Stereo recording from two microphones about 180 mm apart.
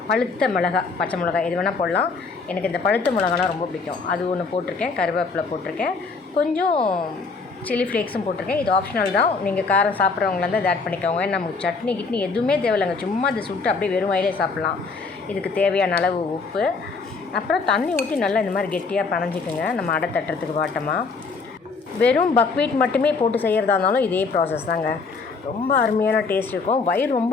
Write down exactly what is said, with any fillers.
பழுத்த மிளகா, பச்சை மிளகாய் எது வேணால் போடலாம். எனக்கு இந்த பழுத்த மிளகானா ரொம்ப பிடிக்கும். அது ஒன்று போட்டிருக்கேன். கருவேப்பிலை போட்டிருக்கேன். கொஞ்சம் சில்லி ஃப்ளேக்ஸும் போட்டிருக்கேன். இது ஆப்ஷனல் தான். நீங்கள் காரம் சாப்பிட்றவங்களா இருந்தால் இதை ஆட் பண்ணிக்கோங்க. நமக்கு சட்னி கிட்னி எதுவுமே தேவையில்லைங்க. சும்மா அதை சுட்டு அப்படியே வெறும் வாயிலே சாப்பிட்லாம். இதுக்கு தேவையான அளவு உப்பு, அப்புறம் தண்ணி ஊற்றி நல்லா இந்த மாதிரி கெட்டியாக பனைஞ்சிக்குங்க நம்ம அடை தட்டுறதுக்கு வாட்டமாக. வெறும் பக்வீட் மட்டுமே போட்டு செய்கிறதா இருந்தாலும் இதே ப்ராசஸ் தாங்க. ரொம்ப அருமையான டேஸ்ட் இருக்கும். வயிறு ரொம்ப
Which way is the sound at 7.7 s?
5° left (ahead or behind).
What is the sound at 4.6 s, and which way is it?
A woman's voice, 5° left (ahead or behind).